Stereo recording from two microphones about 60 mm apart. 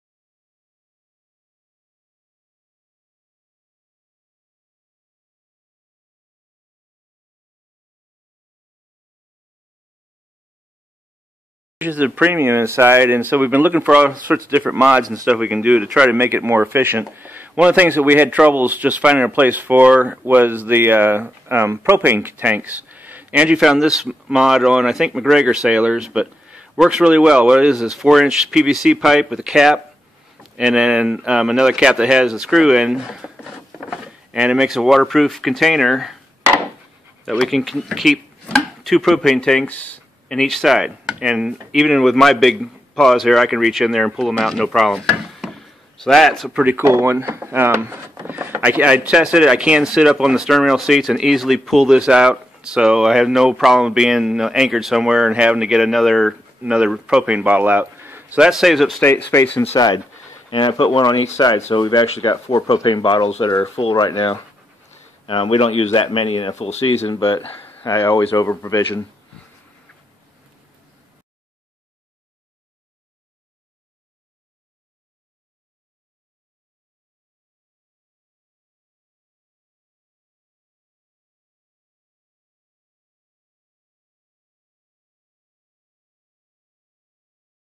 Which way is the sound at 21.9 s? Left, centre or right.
Right.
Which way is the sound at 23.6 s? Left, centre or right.
Centre.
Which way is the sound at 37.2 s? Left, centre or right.
Centre.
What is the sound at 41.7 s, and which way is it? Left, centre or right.
A man's voice, centre.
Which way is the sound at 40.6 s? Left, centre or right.
Centre.